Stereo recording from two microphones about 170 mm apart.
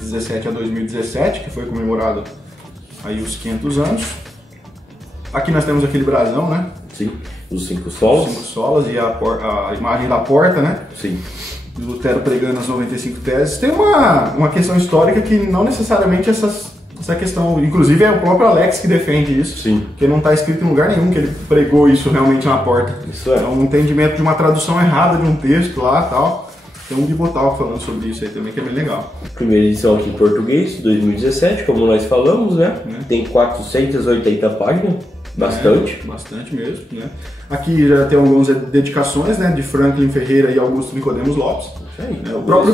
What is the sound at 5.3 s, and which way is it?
Speech, centre (ahead or behind).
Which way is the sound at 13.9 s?
Centre (ahead or behind).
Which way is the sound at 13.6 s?
10° right (ahead or behind).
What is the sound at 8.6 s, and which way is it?
Speech, 5° right (ahead or behind).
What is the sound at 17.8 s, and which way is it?
Speech, 15° right (ahead or behind).